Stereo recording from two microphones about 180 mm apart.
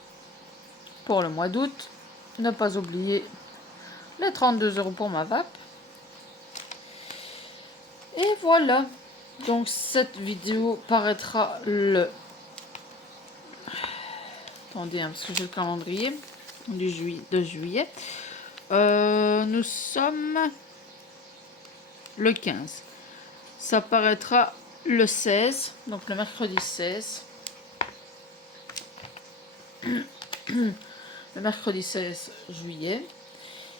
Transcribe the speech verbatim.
pour le mois d'août. Ne pas oublier les trente-deux euros pour ma vape. Et voilà. Donc cette vidéo paraîtra le... Attendez, hein, parce que j'ai le calendrier du juillet, de juillet. Euh, nous sommes le quinze. Ça paraîtra le seize, donc le mercredi seize. Le mercredi seize juillet.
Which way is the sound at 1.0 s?
25° left (ahead or behind).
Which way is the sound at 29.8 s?
25° left (ahead or behind).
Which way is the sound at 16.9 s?
40° left (ahead or behind).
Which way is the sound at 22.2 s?
45° left (ahead or behind).